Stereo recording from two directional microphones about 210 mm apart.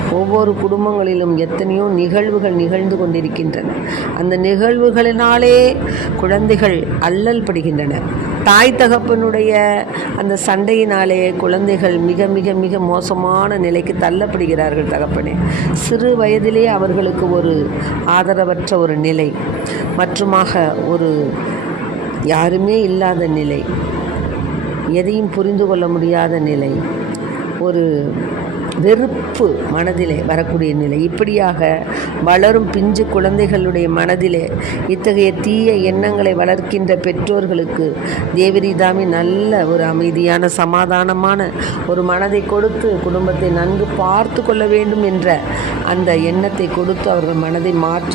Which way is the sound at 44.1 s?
40° right (ahead or behind).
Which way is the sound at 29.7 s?
40° right (ahead or behind).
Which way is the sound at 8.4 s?
45° right (ahead or behind).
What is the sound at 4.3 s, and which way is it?
A woman's voice, 35° right (ahead or behind).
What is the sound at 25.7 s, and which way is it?
A man's voice, 40° right (ahead or behind).